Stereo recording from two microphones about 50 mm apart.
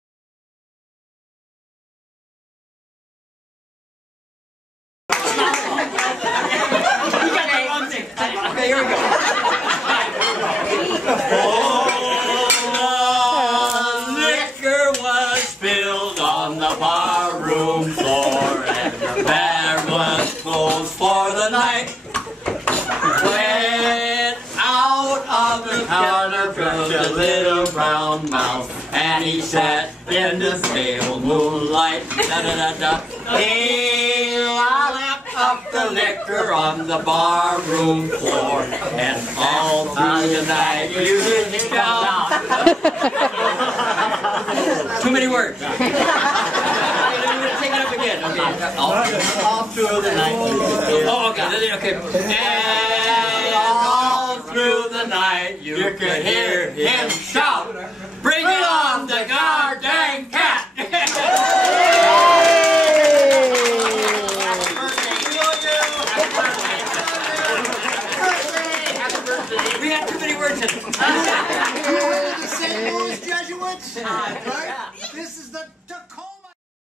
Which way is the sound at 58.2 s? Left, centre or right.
Centre.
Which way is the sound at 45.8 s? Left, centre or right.
Centre.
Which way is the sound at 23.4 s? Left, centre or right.
Centre.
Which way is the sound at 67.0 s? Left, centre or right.
Centre.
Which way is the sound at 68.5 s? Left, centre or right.
Centre.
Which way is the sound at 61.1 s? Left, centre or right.
Centre.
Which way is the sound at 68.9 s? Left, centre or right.
Centre.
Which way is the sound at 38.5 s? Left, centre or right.
Centre.